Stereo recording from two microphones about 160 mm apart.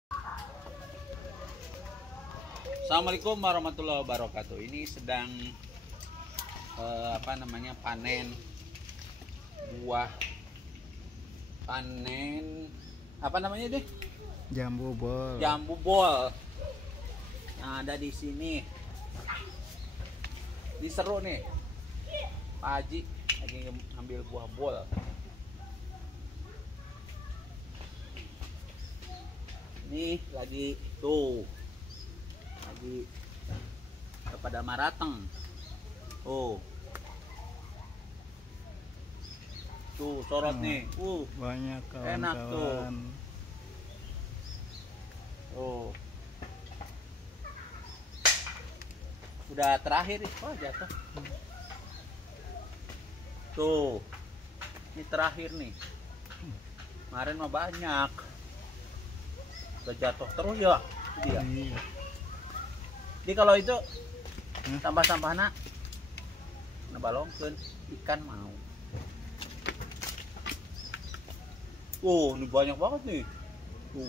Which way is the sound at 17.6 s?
10° right (ahead or behind).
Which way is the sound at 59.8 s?
20° right (ahead or behind).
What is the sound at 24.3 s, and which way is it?
Speech, 5° right (ahead or behind).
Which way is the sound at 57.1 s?
10° right (ahead or behind).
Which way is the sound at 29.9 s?
20° right (ahead or behind).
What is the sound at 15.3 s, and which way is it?
Speech, 10° right (ahead or behind).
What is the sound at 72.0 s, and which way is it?
Speech, 20° right (ahead or behind).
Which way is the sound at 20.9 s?
20° right (ahead or behind).